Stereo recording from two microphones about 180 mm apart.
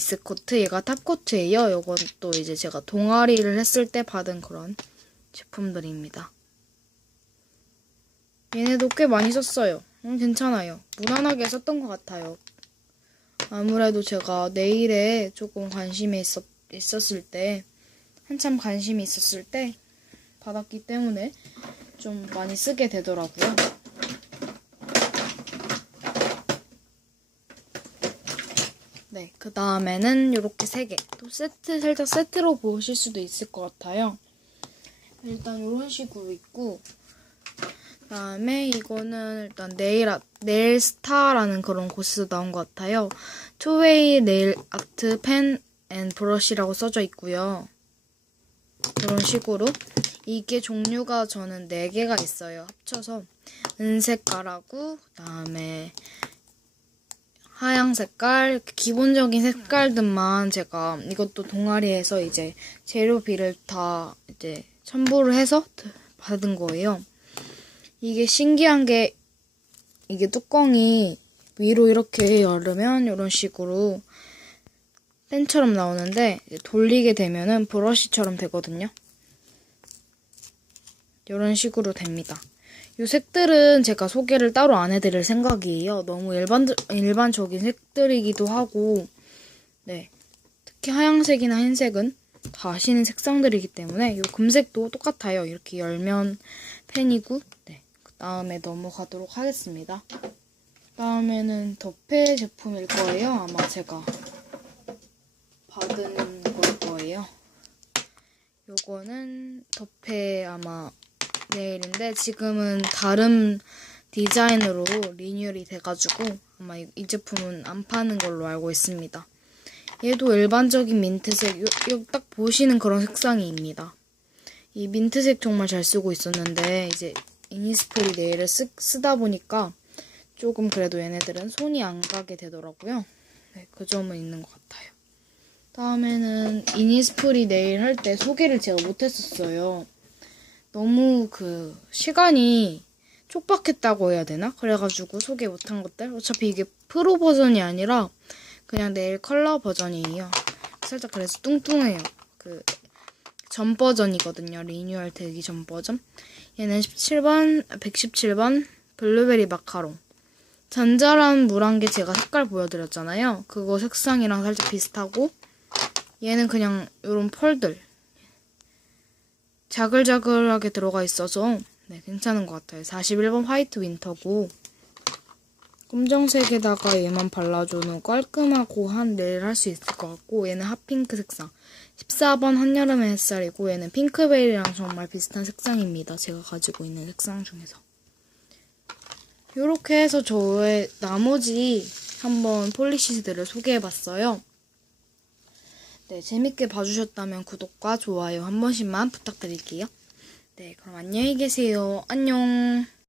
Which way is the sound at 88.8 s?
5° left (ahead or behind).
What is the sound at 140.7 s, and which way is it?
Speech, 10° right (ahead or behind).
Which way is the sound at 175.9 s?
25° left (ahead or behind).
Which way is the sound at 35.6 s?
50° right (ahead or behind).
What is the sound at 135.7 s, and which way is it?
Speech, 20° right (ahead or behind).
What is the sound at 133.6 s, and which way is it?
Speech, 5° left (ahead or behind).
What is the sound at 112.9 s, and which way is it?
Speech, centre (ahead or behind).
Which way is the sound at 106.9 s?
35° right (ahead or behind).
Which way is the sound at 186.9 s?
25° left (ahead or behind).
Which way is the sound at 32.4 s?
25° right (ahead or behind).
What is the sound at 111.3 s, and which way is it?
Typing, 15° left (ahead or behind).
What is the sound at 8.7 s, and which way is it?
Speech, 5° left (ahead or behind).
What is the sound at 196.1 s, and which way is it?
Speech, 25° right (ahead or behind).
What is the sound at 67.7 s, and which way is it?
Speech, 5° right (ahead or behind).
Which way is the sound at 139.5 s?
45° right (ahead or behind).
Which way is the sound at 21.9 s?
30° right (ahead or behind).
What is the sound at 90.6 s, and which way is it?
Speech, centre (ahead or behind).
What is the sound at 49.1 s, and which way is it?
Speech, 5° right (ahead or behind).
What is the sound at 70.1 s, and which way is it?
Speech, 20° left (ahead or behind).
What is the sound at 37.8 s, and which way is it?
Speech, centre (ahead or behind).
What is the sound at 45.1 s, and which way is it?
Speech, 5° right (ahead or behind).